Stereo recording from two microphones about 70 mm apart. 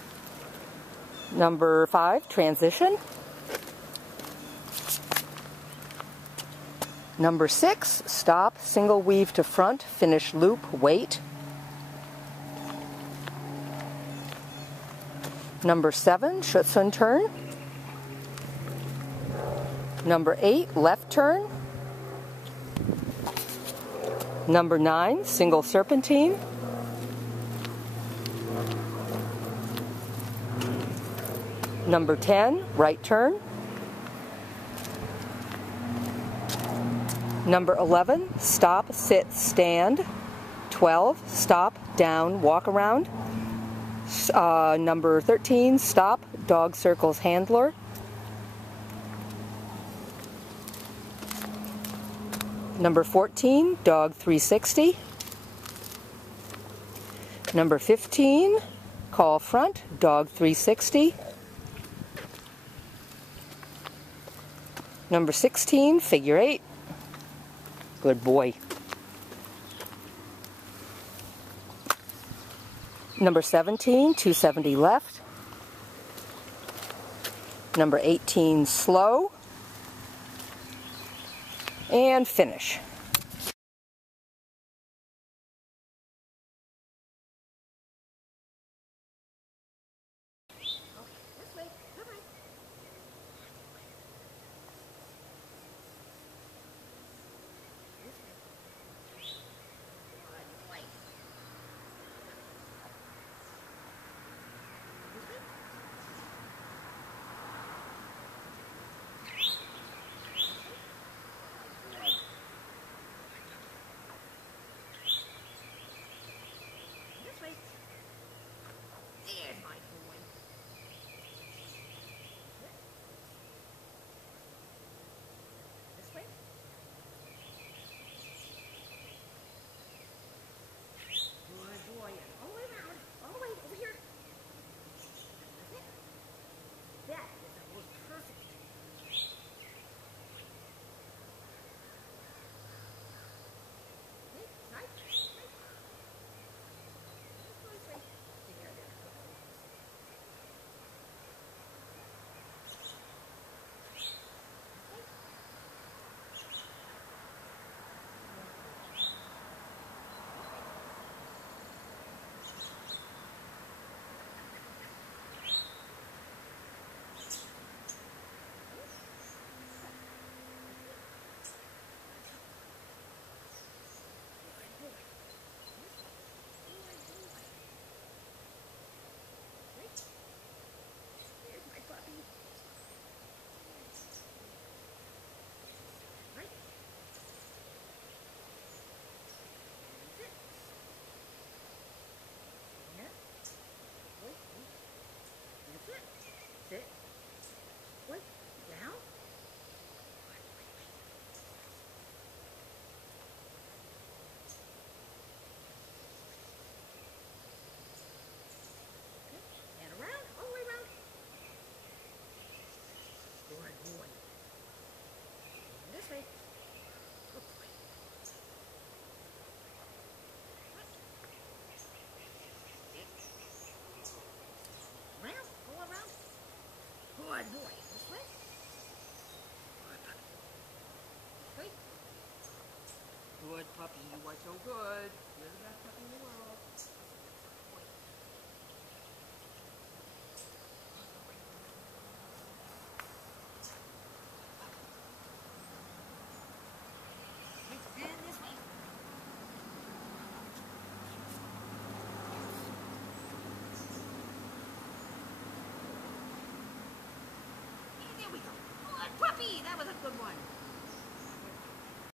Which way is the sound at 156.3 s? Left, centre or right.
Left.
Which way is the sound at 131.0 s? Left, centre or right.
Right.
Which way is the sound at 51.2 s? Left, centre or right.
Centre.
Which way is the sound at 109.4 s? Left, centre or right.
Centre.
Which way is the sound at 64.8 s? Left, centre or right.
Centre.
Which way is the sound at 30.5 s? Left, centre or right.
Centre.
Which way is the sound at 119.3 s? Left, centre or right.
Centre.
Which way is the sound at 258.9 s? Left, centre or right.
Centre.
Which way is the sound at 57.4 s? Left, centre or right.
Centre.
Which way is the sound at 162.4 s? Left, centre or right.
Left.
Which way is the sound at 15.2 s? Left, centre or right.
Centre.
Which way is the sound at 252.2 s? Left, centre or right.
Left.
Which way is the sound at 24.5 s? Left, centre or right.
Centre.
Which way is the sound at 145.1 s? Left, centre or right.
Right.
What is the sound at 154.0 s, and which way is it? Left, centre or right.
Bird, right.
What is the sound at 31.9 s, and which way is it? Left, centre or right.
Speech, centre.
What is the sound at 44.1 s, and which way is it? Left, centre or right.
Speech, centre.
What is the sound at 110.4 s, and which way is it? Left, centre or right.
Bird, right.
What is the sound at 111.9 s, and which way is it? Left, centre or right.
Bird, right.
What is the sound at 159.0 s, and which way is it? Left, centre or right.
Bird, right.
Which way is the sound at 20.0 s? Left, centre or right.
Centre.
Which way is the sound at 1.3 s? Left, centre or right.
Right.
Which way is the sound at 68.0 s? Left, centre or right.
Centre.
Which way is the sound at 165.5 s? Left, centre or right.
Right.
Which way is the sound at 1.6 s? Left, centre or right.
Centre.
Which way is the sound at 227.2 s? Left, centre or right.
Centre.